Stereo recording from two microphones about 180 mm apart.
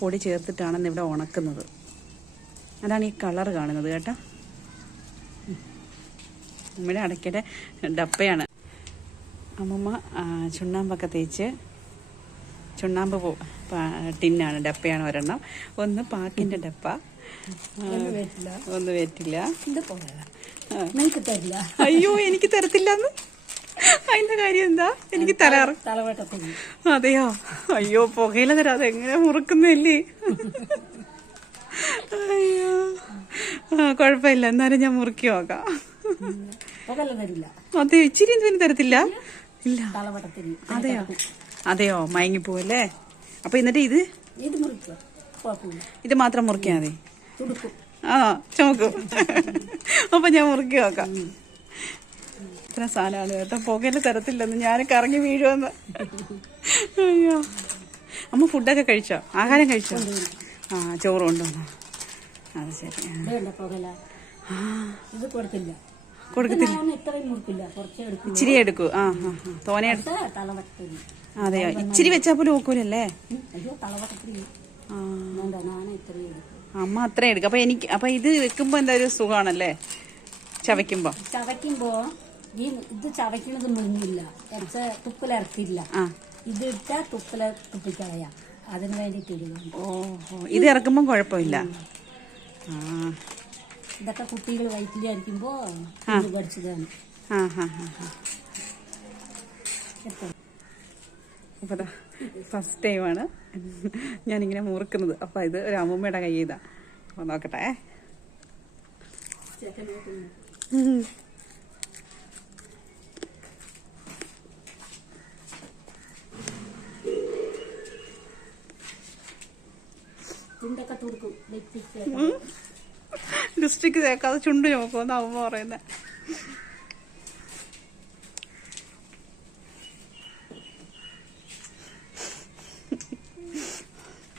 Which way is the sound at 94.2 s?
10° left (ahead or behind).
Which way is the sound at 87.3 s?
35° left (ahead or behind).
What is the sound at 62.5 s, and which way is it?
Speech, 10° left (ahead or behind).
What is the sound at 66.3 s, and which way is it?
Speech, centre (ahead or behind).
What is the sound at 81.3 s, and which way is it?
Speech, 15° left (ahead or behind).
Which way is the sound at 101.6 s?
10° left (ahead or behind).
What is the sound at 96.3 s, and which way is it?
Speech, 20° left (ahead or behind).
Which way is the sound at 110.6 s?
Centre (ahead or behind).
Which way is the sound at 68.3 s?
Centre (ahead or behind).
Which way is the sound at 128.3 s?
5° left (ahead or behind).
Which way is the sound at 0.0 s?
Centre (ahead or behind).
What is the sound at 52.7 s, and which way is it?
Speech, centre (ahead or behind).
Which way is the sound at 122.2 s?
10° left (ahead or behind).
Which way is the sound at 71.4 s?
Centre (ahead or behind).